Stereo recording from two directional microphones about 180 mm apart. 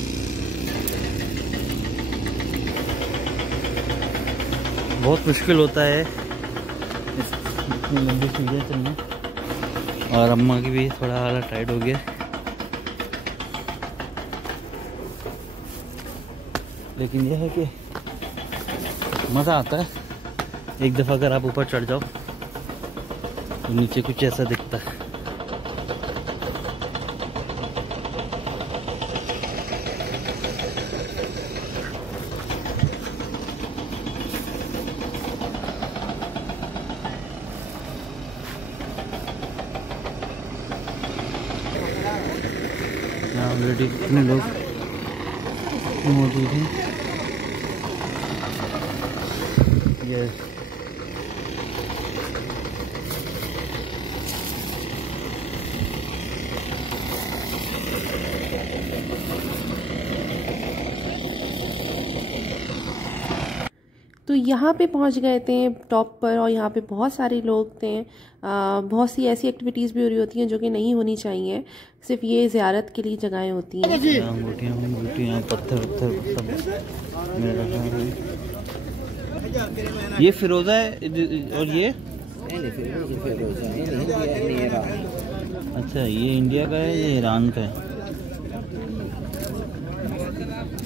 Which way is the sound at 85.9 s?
35° right (ahead or behind).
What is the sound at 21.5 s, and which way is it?
Speech, 10° right (ahead or behind).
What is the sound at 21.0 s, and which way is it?
Speech, 30° right (ahead or behind).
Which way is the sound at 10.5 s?
5° right (ahead or behind).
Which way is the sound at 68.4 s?
5° left (ahead or behind).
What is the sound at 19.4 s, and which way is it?
Speech, 25° right (ahead or behind).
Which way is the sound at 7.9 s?
25° right (ahead or behind).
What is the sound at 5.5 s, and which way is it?
Speech, 10° right (ahead or behind).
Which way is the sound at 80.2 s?
30° right (ahead or behind).